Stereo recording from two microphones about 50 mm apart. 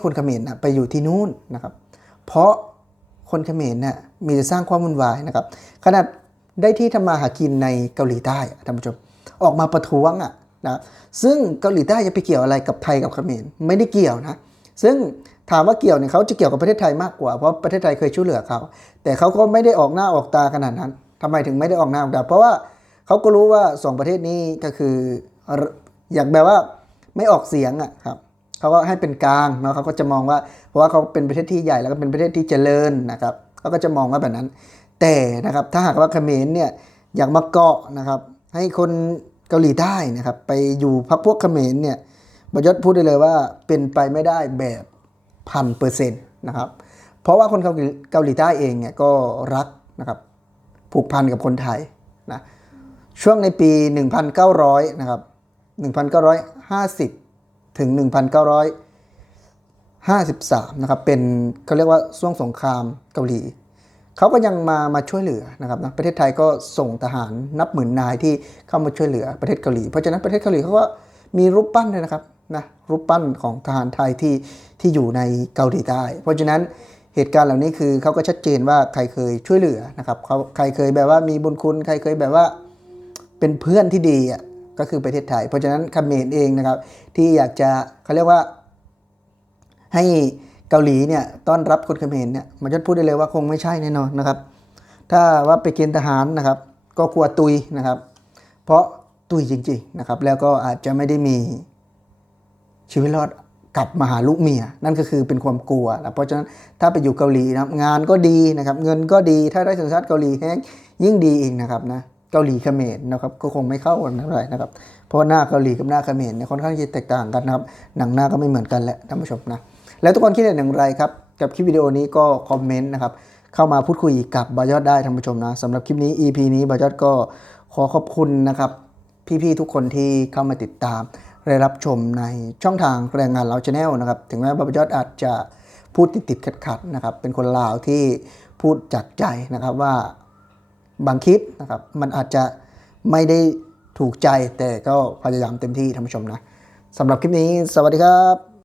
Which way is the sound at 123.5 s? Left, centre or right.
Left.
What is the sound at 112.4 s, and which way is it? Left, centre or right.
Speech, centre.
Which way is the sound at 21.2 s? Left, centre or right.
Centre.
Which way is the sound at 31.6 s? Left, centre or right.
Left.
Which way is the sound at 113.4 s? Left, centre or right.
Centre.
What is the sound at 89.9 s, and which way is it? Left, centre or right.
A man's voice, centre.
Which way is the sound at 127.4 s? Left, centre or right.
Left.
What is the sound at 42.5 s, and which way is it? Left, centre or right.
Speech, centre.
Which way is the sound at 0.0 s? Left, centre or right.
Centre.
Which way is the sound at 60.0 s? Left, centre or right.
Centre.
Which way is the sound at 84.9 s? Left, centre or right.
Centre.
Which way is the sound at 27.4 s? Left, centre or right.
Centre.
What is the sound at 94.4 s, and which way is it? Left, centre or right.
Speech, centre.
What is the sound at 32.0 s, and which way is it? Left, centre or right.
Speech, centre.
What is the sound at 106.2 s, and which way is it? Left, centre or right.
Speech, centre.